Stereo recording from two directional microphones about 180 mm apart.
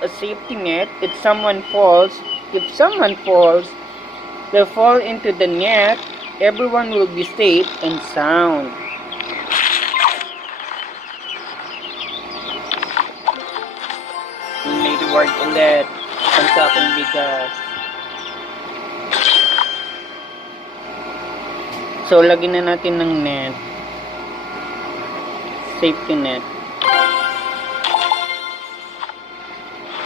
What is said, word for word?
A safety net if someone falls. If someone falls, they fall into the net, everyone will be safe and sound. May reward ulit ang sakong bigas. So, lagyan na natin ng net. Safety net.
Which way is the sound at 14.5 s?
40° left (ahead or behind).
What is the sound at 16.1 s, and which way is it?
Speech, 40° left (ahead or behind).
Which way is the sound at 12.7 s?
40° left (ahead or behind).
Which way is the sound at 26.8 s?
40° left (ahead or behind).